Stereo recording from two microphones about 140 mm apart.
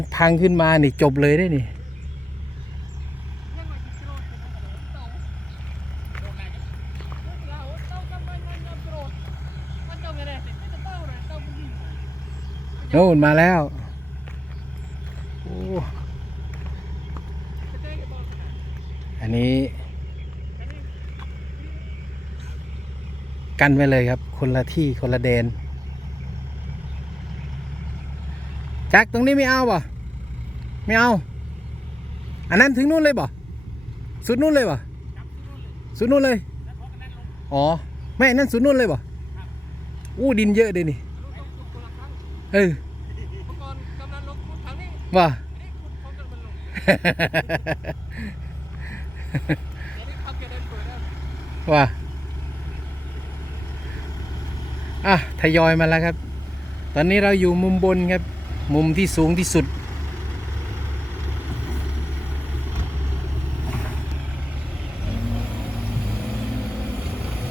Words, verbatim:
พังขึ้นมานี่จบเลยได้นี่โน่นมาแล้วโอ้อันนี้กันไปเลยครับคนละที่คนละแดนจักตรงนี้ไม่เอาป่ะไม่เอาอันนั้นถึงนู่นเลยป่ะสุดนู่นเลยป่ะสุดนู่นเลยอ๋อไม่นั่นสุดนู่นเลยป่ะอู้ดินเยอะเลยนี่เออว่าว่าอ่ะทยอยมาแล้วครับตอนนี้เราอยู่มุมบนครับมุมที่สูงที่สุด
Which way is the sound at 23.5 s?
Centre (ahead or behind).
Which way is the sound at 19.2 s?
15° left (ahead or behind).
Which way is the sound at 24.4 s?
20° left (ahead or behind).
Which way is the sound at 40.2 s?
10° left (ahead or behind).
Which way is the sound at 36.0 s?
20° left (ahead or behind).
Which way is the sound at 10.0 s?
10° right (ahead or behind).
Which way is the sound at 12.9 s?
10° right (ahead or behind).